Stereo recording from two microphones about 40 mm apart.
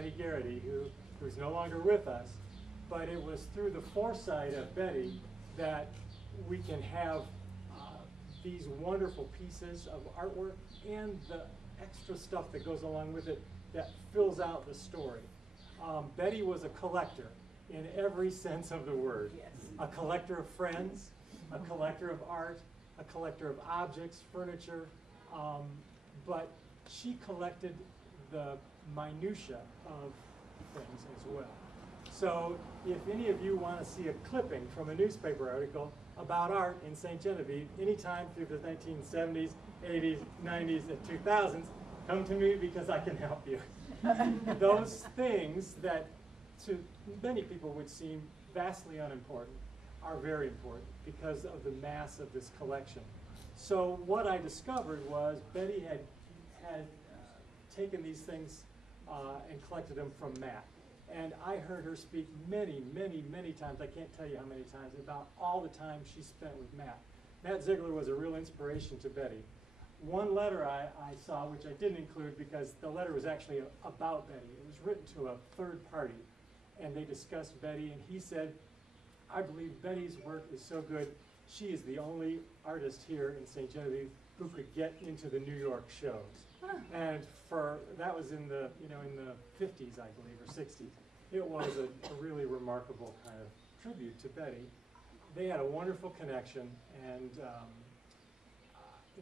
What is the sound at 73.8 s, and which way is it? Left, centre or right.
A man's voice, right.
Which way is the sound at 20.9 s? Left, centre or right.
Centre.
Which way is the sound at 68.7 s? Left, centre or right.
Centre.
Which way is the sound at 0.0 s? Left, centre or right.
Right.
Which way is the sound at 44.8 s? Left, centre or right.
Centre.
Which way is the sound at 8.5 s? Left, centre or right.
Centre.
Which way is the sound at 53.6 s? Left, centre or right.
Centre.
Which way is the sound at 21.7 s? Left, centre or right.
Right.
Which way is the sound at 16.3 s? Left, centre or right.
Centre.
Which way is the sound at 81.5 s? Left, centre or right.
Centre.